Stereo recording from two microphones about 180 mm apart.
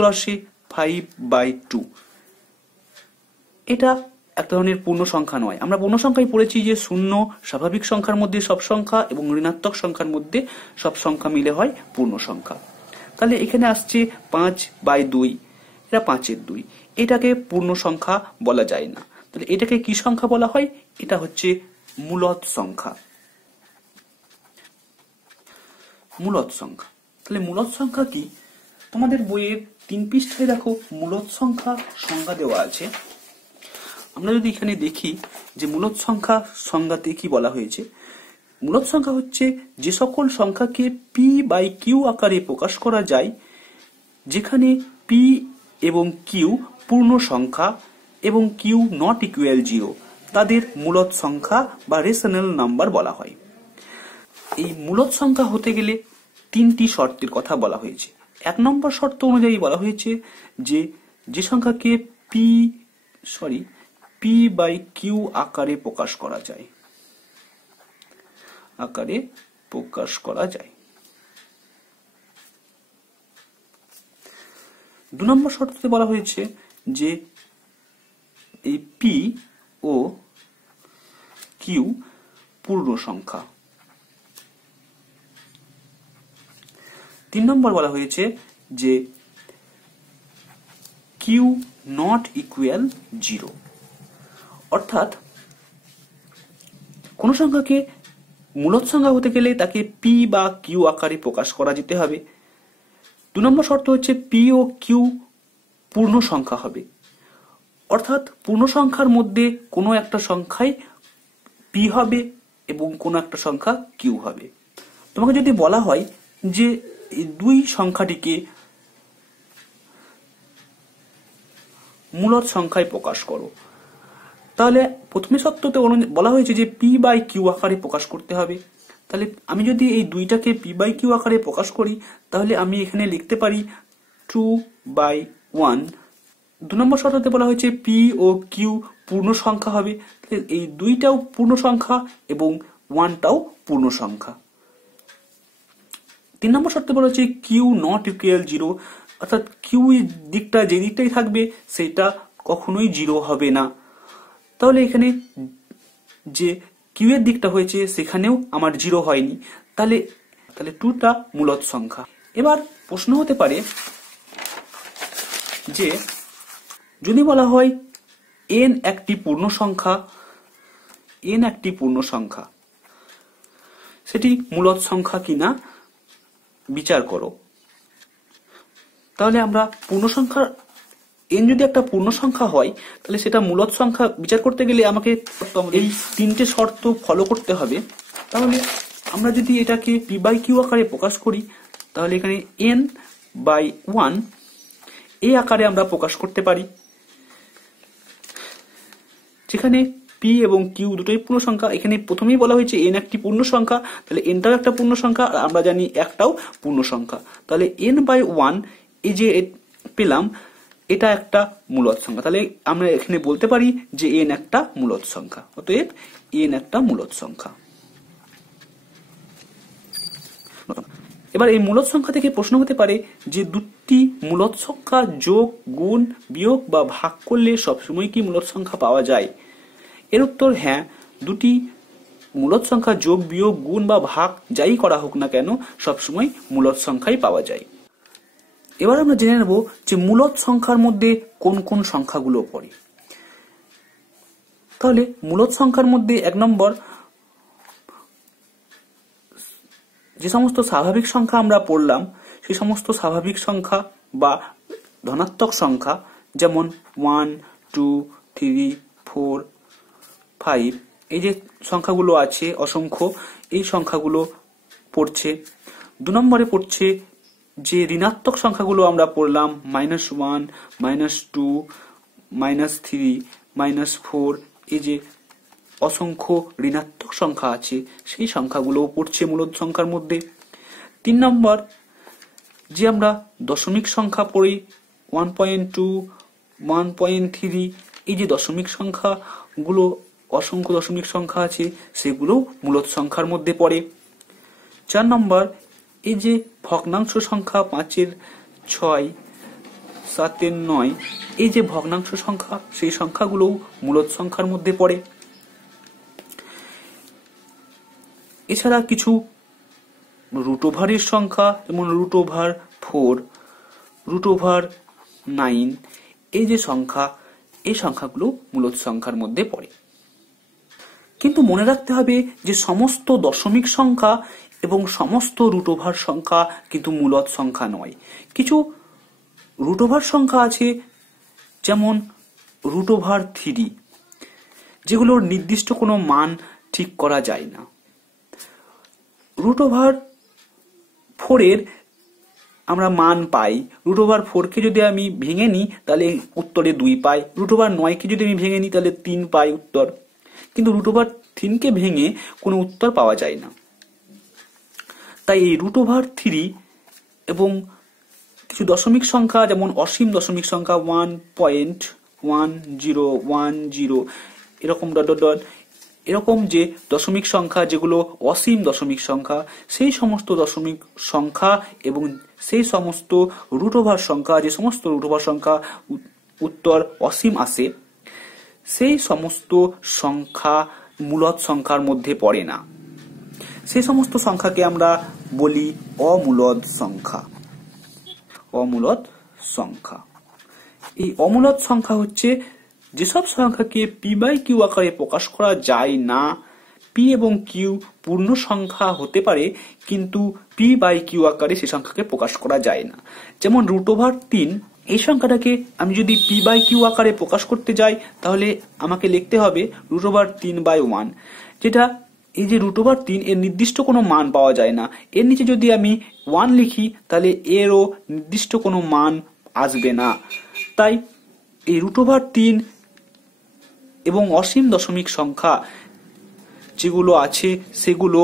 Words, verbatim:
আসে five by two. এটা একটা ধরনের পূর্ণ সংখ্যা নয়। আমরা পূর্ণ সংখ্যায় পড়েছি যে শূন্য স্বাভাবিক সংখ্যার মধ্যে সব সংখ্যা এবং ঋণাত্মক সংখ্যার মধ্যে সব সংখ্যা মিলে হয় পূর্ণ সংখ্যা। তাহলে এখানে আসছে পাঁচ বাই দুই, এটা পাঁচের দুই, এটাকে পূর্ণ সংখ্যা বলা যায় না। তাহলে এটাকে কি সংখ্যা বলা হয়? এটা হচ্ছে মূলদ সংখ্যা। মূলদ সংখ্যা। তাহলে মূলদ সংখ্যা কি? তোমাদের বইয়ের তিন পৃষ্ঠায় দেখো মূলদ সংখ্যা সংজ্ঞা দেওয়া আছে। আমরা যদি এখানে দেখি যে মূলদ সংখ্যা সংজ্ঞাতে কি বলা হয়েছে, মূলদ সংখ্যা হচ্ছে যে সকল সংখ্যাকে পি বাই কিউ আকারে প্রকাশ করা যায়, যেখানে পি এবং কিউ পূর্ণ সংখ্যা এবং কিউ নট ইকুয়াল জিরো, তাদের মূলদ সংখ্যা বা রেশনাল নাম্বার বলা হয়। এই মূলদ সংখ্যা হতে গেলে তিনটি শর্তের কথা বলা হয়েছে। এক নম্বর শর্ত অনুযায়ী বলা হয়েছে যে যে সংখ্যাকে P sorry P by Q আকারে প্রকাশ করা যায় আকারে প্রকাশ করা যায় দু নম্বর শর্তে বলা হয়েছে যে এই পি ও কিউ পূর্ণ সংখ্যা। তিন নম্বর বলা হয়েছে যে কিউ নট ইকুয়াল জিরো, অর্থাৎ কোন সংখ্যাকে মূলদ সংখ্যা হতে গেলে তাকে পি বা কিউ আকারে প্রকাশ করা যেতে হবে। দু নম্বর শর্ত হচ্ছে পি ও কিউ পূর্ণ সংখ্যা হবে, অর্থাৎ পূর্ণ সংখ্যার মধ্যে কোনো একটা সংখ্যাই পি হবে এবং কোনো একটা সংখ্যা কিউ হবে। তোমাকে যদি বলা হয় যে এই দুই সংখ্যাটিকে মূলদ সংখ্যায় প্রকাশ করো, তাহলে প্রথমে শর্ততে বলা হয়েছে যে পি বাই কিউ আকারে প্রকাশ করতে হবে। তাহলে আমি যদি এই দুইটাকে পি বাই কিউ আকারে প্রকাশ করি, তাহলে আমি এখানে লিখতে পারি টু বাই ওয়ান। দু নম্বর শর্ততে বলা হয়েছে পি ও কিউ পূর্ণ সংখ্যা হবে, এই দুইটাও পূর্ণ সংখ্যা এবং ওয়ানটাও পূর্ণ সংখ্যা। তিন নম্বর শর্তে বলা হচ্ছে কিউ নট ইকুয়াল জিরো, অর্থাৎ কিউ এর দিকটা যে দিকটাই থাকবে সেটা কখনোই জিরো হবে না। তাহলে এখানে যে কিউ এর দিকটা হয়েছে সেখানেও আমার জিরো হয়নি, তাহলে তাহলে টুটা মূলদ সংখ্যা। এবার প্রশ্ন হতে পারে যে যদি বলা হয় এন একটি পূর্ণ সংখ্যা, এন একটি পূর্ণ সংখ্যা, সেটি মূলদ সংখ্যা কিনা বিচার করো। তাহলে আমরা পূর্ণ সংখ্যা এন যদি একটা পূর্ণ সংখ্যা হয়, তাহলে সেটা মূলদ সংখ্যা বিচার করতে গেলে আমাকে এই তিনটে শর্ত ফলো করতে হবে। তাহলে আমরা যদি এটাকে পি বাই কিউ আকারে প্রকাশ করি, তাহলে এখানে এন বাই ওয়ান এই আকারে আমরা প্রকাশ করতে পারি, যেখানে পি এবং কিউ দুটোই পূর্ণ সংখ্যা। এখানে প্রথমেই বলা হয়েছে এন একটি পূর্ণ সংখ্যা, তাহলে এনটাও একটা পূর্ণ সংখ্যা, আর আমরা জানি একটাও পূর্ণ সংখ্যা। তাহলে এন বাই ওয়ান এই যে পেলাম, এটা একটা মূলদ সংখ্যা। তাহলে আমরা এখানে বলতে পারি যে এন একটা মূলদ সংখ্যা, অতএব এন একটা মূলদ সংখ্যা। এবার এই মূলদ সংখ্যা থেকে প্রশ্ন হতে পারে যে দুটি মূলদ সংখ্যা যোগ, গুণ, বিয়োগ বা ভাগ করলে সবসময় কি মূলদ সংখ্যা পাওয়া যায়? এর উত্তর হ্যাঁ, দুটি মূলদ সংখ্যা যোগ, বিয়োগ, গুণ বা ভাগ যাই করা হোক না কেন সবসময় মূলদ সংখ্যাই পাওয়া যায়। এবার আমরা জেনে নেব যে মূলদ সংখ্যার মধ্যে কোন কোন সংখ্যাগুলো পড়ে। তাহলে মূলদ সংখ্যার মধ্যে এক নম্বর যে সমস্ত স্বাভাবিক সংখ্যা আমরা পড়লাম সেই সমস্ত স্বাভাবিক সংখ্যা বা ধনাত্মক সংখ্যা যেমন one, two, three, four, five, এই যে সংখ্যাগুলো আছে অসংখ্য, এই সংখ্যাগুলো পড়ছে। দু নম্বরে পড়ছে যে ঋণাত্মক সংখ্যাগুলো আমরা পড়লাম minus one, minus two, minus three, minus four, এই যে অসংখ্য ঋণাত্মক সংখ্যা আছে সেই সংখ্যাগুলো পড়ছে মূলদ সংখ্যার মধ্যে। তিন নম্বর যে আমরা দশমিক সংখ্যা পড়ি one point two, one point three, এই যে দশমিক সংখ্যাগুলো অসংখ্য দশমিক সংখ্যা আছে সেগুলো মূলদ সংখ্যার মধ্যে পড়ে। চার নম্বর এই যে ভগ্নাংশ সংখ্যা পাঁচের ছয়, সাতের নয়, এই যে ভগ্নাংশ সংখ্যা সেই সংখ্যাগুলো মূলদ সংখ্যার মধ্যে পড়ে। এছাড়া কিছু রুট ওভারের সংখ্যা যেমন root over four, root over nine, এই যে সংখ্যা এই সংখ্যাগুলো মূলদ সংখ্যার মধ্যে পড়ে। কিন্তু মনে রাখতে হবে যে সমস্ত দশমিক সংখ্যা এবং সমস্ত রুট ওভার সংখ্যা কিন্তু মূলদ সংখ্যা নয়। কিছু রুট ওভার সংখ্যা আছে যেমন রুট ওভার থ্রি, যেগুলোর নির্দিষ্ট কোনো মান ঠিক করা যায় না। রুট ওভার ফোরের আমরা মান পাই, রুট ওভার ফোরকে যদি আমি ভেঙে নিই তাহলে উত্তরে দুই পাই, রুট ওভার নয়কে যদি আমি ভেঙে নিই তাহলে তিন পাই উত্তর, কিন্তু রুট ওভার তিনকে ভেঙে কোনো উত্তর পাওয়া যায় না। তাই এই রুট ওভার থ্রি এবং কিছু দশমিক সংখ্যা যেমন অসীম দশমিক সংখ্যা one point one zero one zero এরকম ডট ডট ডট এরকম যে দশমিক সংখ্যা যেগুলো অসীম দশমিক সংখ্যা, সেই সমস্ত দশমিক সংখ্যা এবং সেই সমস্ত রুট ওভার সংখ্যা, যে সমস্ত রুট ওভার সংখ্যা উত্তর অসীম আসে সেই সমস্ত সংখ্যা মূলদ সংখ্যার মধ্যে পড়ে না। সেই সমস্ত সংখ্যাকে আমরা বলি অমূলদ সংখ্যা। অমূলদ সংখ্যা এই অমূলদ সংখ্যা হচ্ছে যেসব সংখ্যাকে পি বাই কিউ আকারে প্রকাশ করা যায় না। পি এবং কিউ পূর্ণ সংখ্যা হতে পারে কিন্তু পি বাই কিউ আকারে সেই সংখ্যাকে প্রকাশ করা যায় না। যেমন রুট ওভার তিন, এই সংখ্যাটাকে আমি যদি পি বাই কিউ আকারে প্রকাশ করতে যাই তাহলে আমাকে লিখতে হবে রুট ওভার তিন বাই ওয়ান, যেটা এই যে রুট ওভার তিন এর নির্দিষ্ট কোনো মান পাওয়া যায় না। এর নিচে যদি আমি ওয়ান লিখি তাহলে এরও নির্দিষ্ট কোনো মান আসবে না। তাই এই রুট ওভার তিন এবং অসীম দশমিক সংখ্যা যেগুলো আছে সেগুলো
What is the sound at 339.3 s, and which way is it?
Speech, 10° right (ahead or behind).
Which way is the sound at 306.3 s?
15° right (ahead or behind).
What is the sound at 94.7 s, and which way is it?
Speech, 10° right (ahead or behind).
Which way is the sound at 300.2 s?
10° right (ahead or behind).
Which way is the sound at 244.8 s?
15° right (ahead or behind).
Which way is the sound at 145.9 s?
10° right (ahead or behind).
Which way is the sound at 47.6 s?
10° right (ahead or behind).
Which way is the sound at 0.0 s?
5° left (ahead or behind).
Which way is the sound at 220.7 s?
10° right (ahead or behind).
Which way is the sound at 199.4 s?
10° left (ahead or behind).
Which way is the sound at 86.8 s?
15° right (ahead or behind).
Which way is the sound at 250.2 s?
10° right (ahead or behind).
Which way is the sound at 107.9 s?
10° right (ahead or behind).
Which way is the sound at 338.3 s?
10° right (ahead or behind).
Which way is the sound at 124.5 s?
10° right (ahead or behind).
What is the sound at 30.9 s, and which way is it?
Speech, 25° right (ahead or behind).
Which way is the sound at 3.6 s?
5° left (ahead or behind).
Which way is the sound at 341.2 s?
10° right (ahead or behind).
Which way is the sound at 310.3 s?
10° right (ahead or behind).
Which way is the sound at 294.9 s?
10° right (ahead or behind).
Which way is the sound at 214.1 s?
5° left (ahead or behind).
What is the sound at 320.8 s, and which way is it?
Speech, 15° right (ahead or behind).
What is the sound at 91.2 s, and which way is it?
Speech, 10° right (ahead or behind).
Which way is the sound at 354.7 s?
10° right (ahead or behind).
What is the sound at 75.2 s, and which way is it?
Speech, 10° right (ahead or behind).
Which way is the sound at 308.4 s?
10° right (ahead or behind).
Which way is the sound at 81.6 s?
10° right (ahead or behind).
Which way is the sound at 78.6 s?
10° right (ahead or behind).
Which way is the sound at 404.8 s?
10° left (ahead or behind).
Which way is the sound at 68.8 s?
10° right (ahead or behind).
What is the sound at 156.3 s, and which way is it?
Speech, 10° right (ahead or behind).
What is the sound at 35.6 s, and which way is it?
Speech, 10° right (ahead or behind).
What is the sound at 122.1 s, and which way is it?
Speech, 10° right (ahead or behind).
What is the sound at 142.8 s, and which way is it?
Speech, 15° right (ahead or behind).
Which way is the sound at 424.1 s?
Centre (ahead or behind).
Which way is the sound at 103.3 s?
5° right (ahead or behind).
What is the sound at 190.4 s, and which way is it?
Speech, 15° left (ahead or behind).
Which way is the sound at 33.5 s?
Centre (ahead or behind).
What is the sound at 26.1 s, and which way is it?
Speech, 5° right (ahead or behind).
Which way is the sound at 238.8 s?
15° right (ahead or behind).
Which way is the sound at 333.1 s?
10° right (ahead or behind).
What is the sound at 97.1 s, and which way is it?
Speech, 10° right (ahead or behind).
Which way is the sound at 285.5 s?
5° right (ahead or behind).